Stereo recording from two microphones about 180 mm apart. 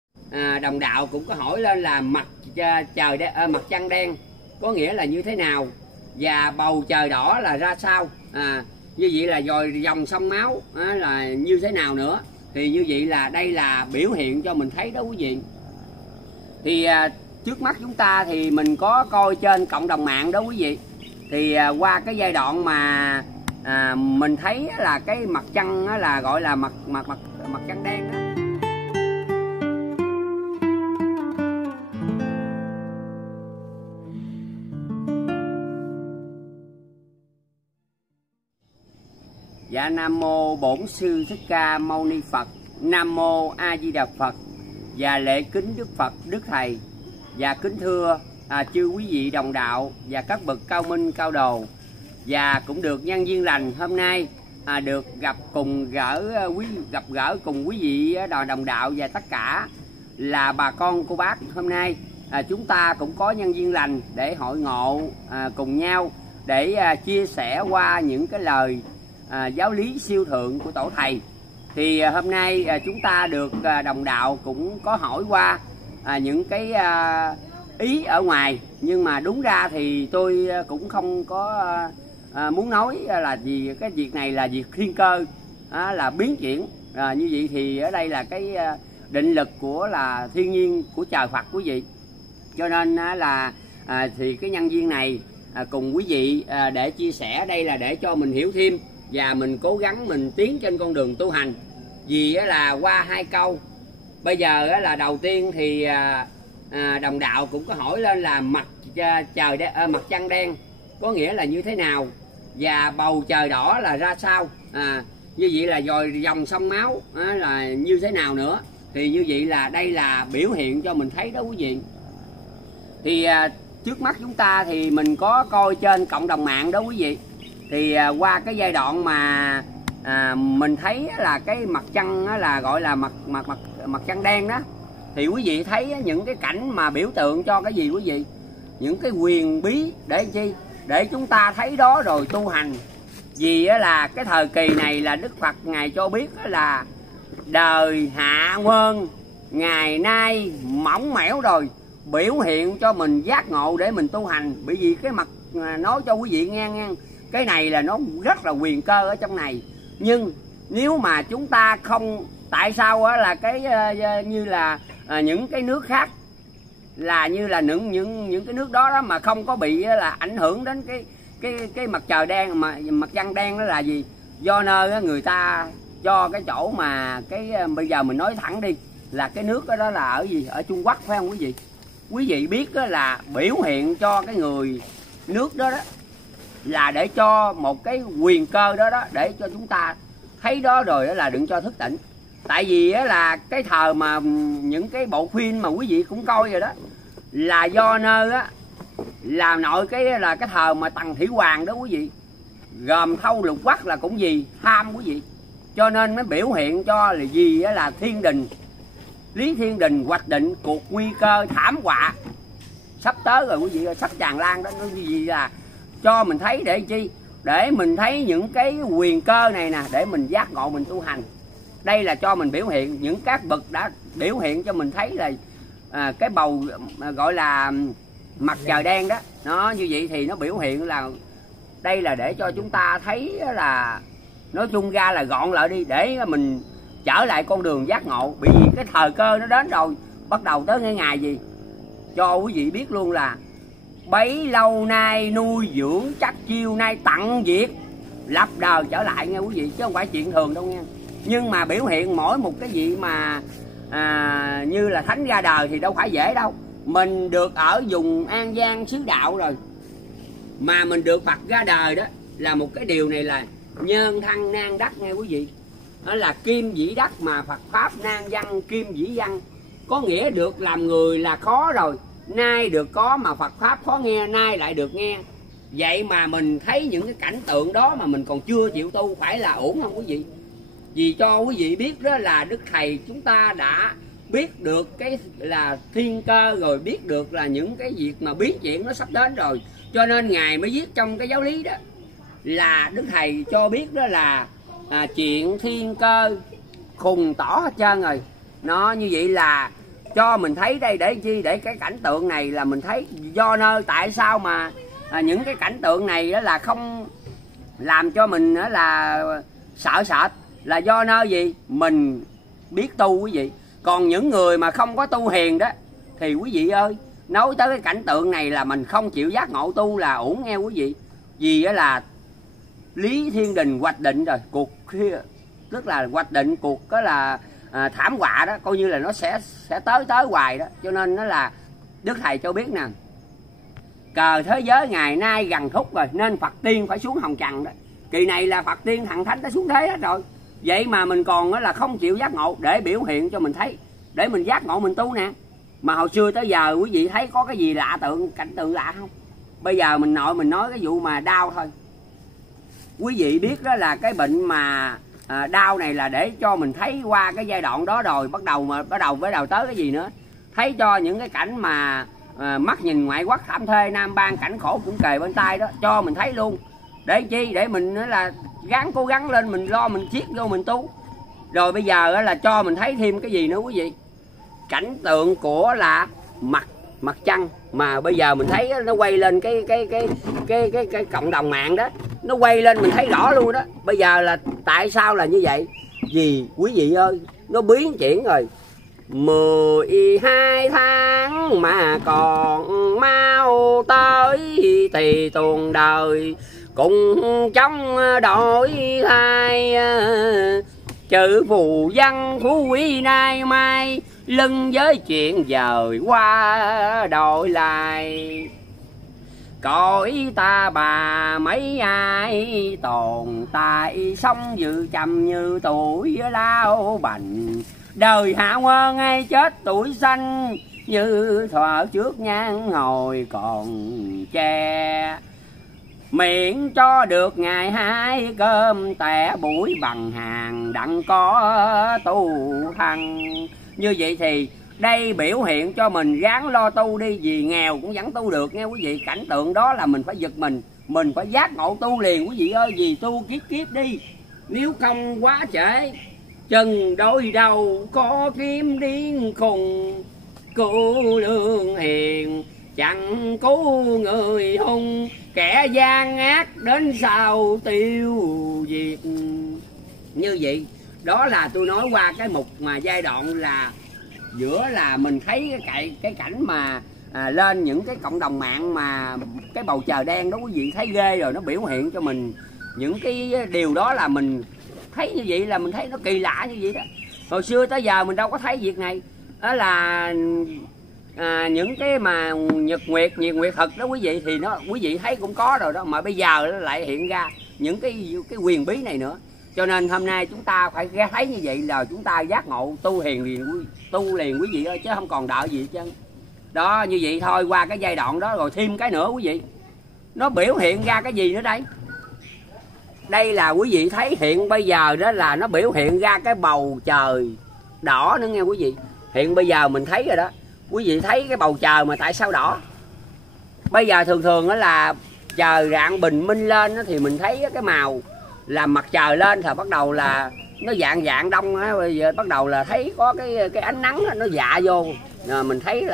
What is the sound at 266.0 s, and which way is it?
Speech, 30° left (ahead or behind).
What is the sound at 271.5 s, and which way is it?
Speech, 10° right (ahead or behind).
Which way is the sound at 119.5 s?
50° left (ahead or behind).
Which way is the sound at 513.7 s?
5° left (ahead or behind).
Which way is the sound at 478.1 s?
5° left (ahead or behind).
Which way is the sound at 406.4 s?
Centre (ahead or behind).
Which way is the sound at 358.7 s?
Centre (ahead or behind).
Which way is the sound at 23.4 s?
15° left (ahead or behind).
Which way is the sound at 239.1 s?
10° left (ahead or behind).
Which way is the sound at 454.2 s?
50° left (ahead or behind).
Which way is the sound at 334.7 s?
5° left (ahead or behind).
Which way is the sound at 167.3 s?
10° left (ahead or behind).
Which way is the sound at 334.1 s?
5° left (ahead or behind).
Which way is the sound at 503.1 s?
10° right (ahead or behind).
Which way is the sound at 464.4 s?
50° left (ahead or behind).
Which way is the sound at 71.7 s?
15° left (ahead or behind).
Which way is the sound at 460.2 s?
60° left (ahead or behind).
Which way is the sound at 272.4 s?
10° left (ahead or behind).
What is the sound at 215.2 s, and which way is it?
A man's voice, 10° left (ahead or behind).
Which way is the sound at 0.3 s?
55° left (ahead or behind).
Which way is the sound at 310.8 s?
10° left (ahead or behind).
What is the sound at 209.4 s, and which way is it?
Speech, 10° left (ahead or behind).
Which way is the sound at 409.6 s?
5° left (ahead or behind).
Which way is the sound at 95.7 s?
20° left (ahead or behind).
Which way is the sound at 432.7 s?
10° left (ahead or behind).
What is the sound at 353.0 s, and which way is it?
Speech, 15° left (ahead or behind).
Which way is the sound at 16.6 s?
25° left (ahead or behind).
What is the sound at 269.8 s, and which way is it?
Speech, 25° right (ahead or behind).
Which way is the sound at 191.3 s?
5° left (ahead or behind).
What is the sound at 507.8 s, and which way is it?
Speech, centre (ahead or behind).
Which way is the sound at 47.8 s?
10° left (ahead or behind).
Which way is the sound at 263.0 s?
60° left (ahead or behind).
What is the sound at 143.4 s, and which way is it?
Speech, 10° left (ahead or behind).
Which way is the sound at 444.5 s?
60° left (ahead or behind).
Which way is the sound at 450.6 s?
45° left (ahead or behind).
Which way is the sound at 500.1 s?
5° left (ahead or behind).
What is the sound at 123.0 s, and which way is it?
Speech, 25° left (ahead or behind).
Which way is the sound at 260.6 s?
65° left (ahead or behind).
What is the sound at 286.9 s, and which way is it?
A man's voice, 60° left (ahead or behind).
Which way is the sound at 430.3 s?
5° left (ahead or behind).